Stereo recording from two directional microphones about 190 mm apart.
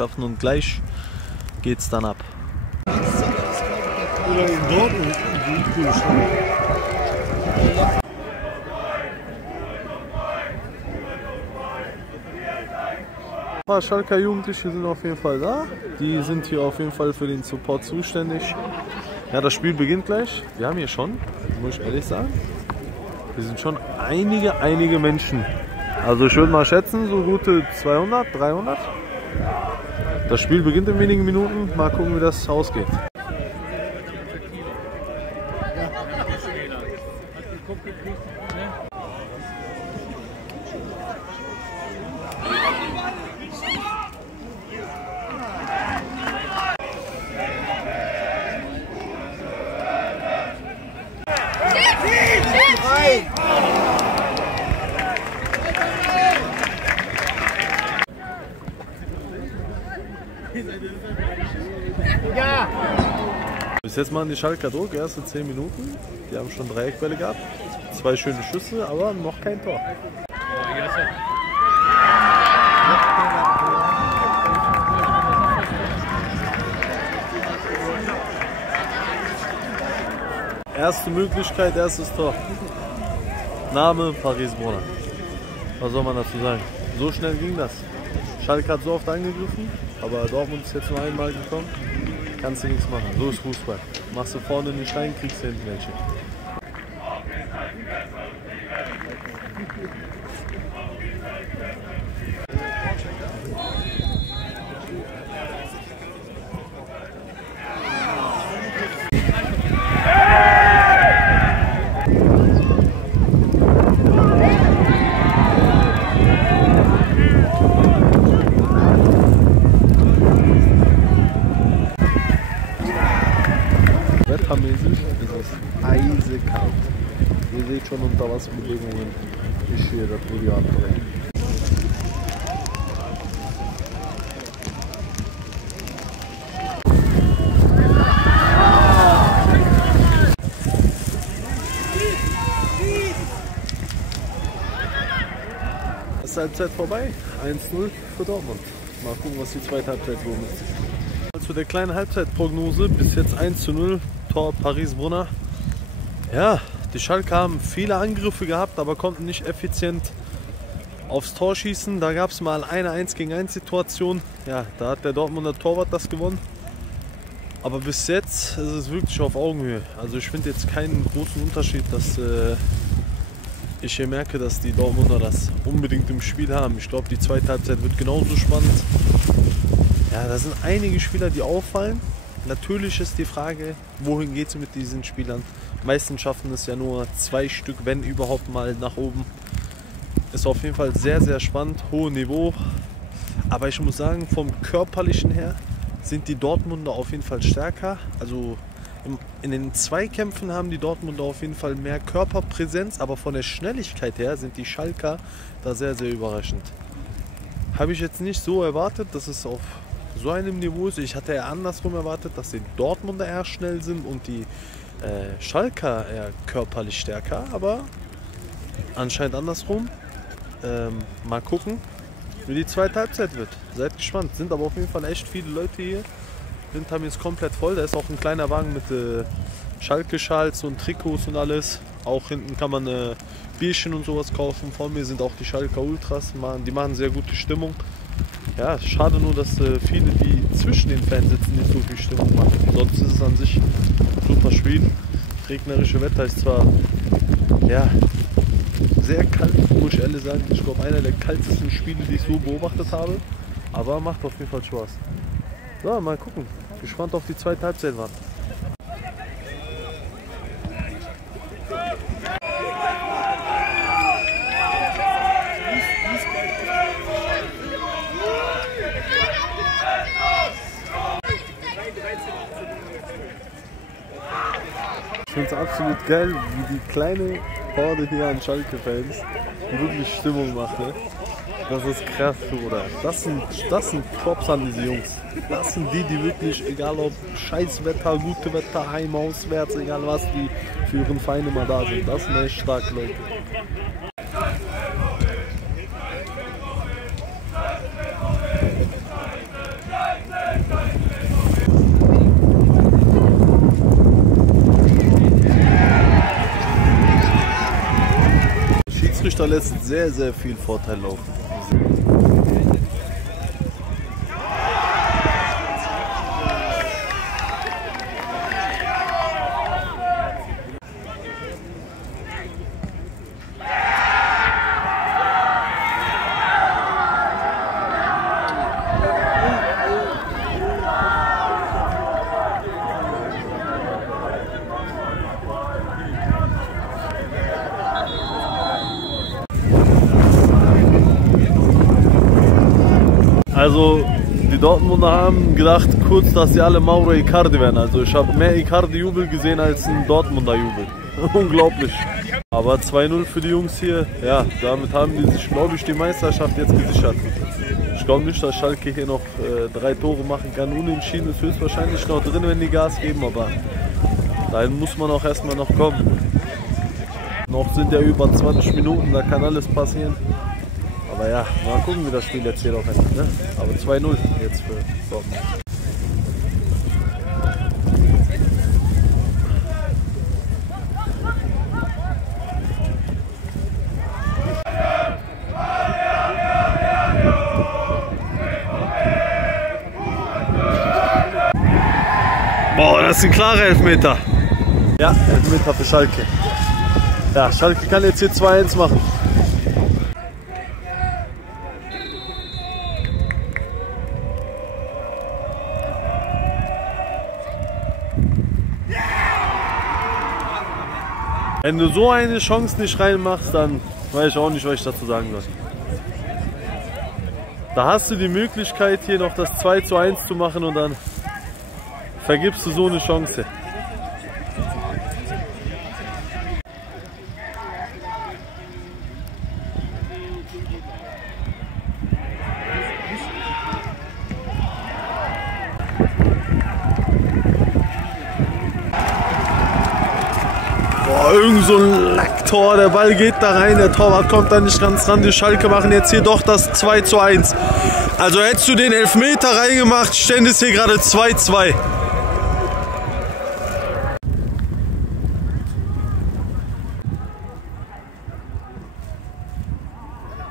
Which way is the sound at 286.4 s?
10° right (ahead or behind).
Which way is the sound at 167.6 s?
Centre (ahead or behind).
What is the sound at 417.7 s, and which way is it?
Speech, 10° right (ahead or behind).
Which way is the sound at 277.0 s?
15° right (ahead or behind).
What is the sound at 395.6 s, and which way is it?
Speech, 15° right (ahead or behind).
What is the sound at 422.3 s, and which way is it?
Speech, 10° right (ahead or behind).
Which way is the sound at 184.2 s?
5° right (ahead or behind).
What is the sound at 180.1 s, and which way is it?
Speech, 5° right (ahead or behind).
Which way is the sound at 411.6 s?
5° right (ahead or behind).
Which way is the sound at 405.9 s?
50° left (ahead or behind).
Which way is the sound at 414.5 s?
5° right (ahead or behind).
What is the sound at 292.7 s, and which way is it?
Speech, 5° right (ahead or behind).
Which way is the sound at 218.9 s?
Centre (ahead or behind).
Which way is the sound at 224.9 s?
Centre (ahead or behind).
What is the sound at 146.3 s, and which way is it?
Speech, 5° right (ahead or behind).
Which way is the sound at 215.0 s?
Centre (ahead or behind).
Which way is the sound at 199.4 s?
Centre (ahead or behind).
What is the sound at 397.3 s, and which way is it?
Speech, 15° right (ahead or behind).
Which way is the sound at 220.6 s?
5° right (ahead or behind).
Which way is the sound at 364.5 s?
5° right (ahead or behind).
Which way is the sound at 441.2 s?
Centre (ahead or behind).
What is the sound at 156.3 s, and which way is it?
Speech, centre (ahead or behind).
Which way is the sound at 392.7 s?
Centre (ahead or behind).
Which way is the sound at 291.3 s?
15° right (ahead or behind).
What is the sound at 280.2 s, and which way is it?
Speech, 10° right (ahead or behind).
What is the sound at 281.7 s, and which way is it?
Speech, 10° right (ahead or behind).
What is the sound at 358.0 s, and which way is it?
Speech, 10° right (ahead or behind).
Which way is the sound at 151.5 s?
5° right (ahead or behind).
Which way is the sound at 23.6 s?
25° right (ahead or behind).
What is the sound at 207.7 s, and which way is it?
Speech, 5° right (ahead or behind).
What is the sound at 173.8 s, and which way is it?
Speech, centre (ahead or behind).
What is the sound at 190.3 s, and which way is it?
Speech, centre (ahead or behind).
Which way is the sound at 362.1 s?
5° right (ahead or behind).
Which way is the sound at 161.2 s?
Centre (ahead or behind).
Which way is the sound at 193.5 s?
Centre (ahead or behind).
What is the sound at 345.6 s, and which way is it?
Speech, 5° right (ahead or behind).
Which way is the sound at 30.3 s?
25° right (ahead or behind).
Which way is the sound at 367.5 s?
10° right (ahead or behind).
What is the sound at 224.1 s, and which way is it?
Speech, 10° right (ahead or behind).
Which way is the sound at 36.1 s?
90° right.